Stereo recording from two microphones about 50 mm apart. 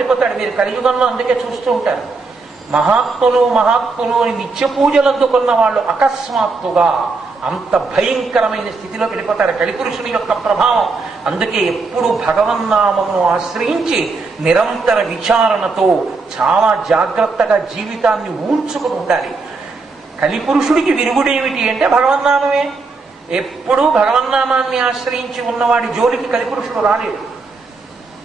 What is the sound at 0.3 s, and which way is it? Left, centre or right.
A man's voice, centre.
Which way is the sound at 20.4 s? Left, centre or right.
Centre.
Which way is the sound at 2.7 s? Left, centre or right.
Centre.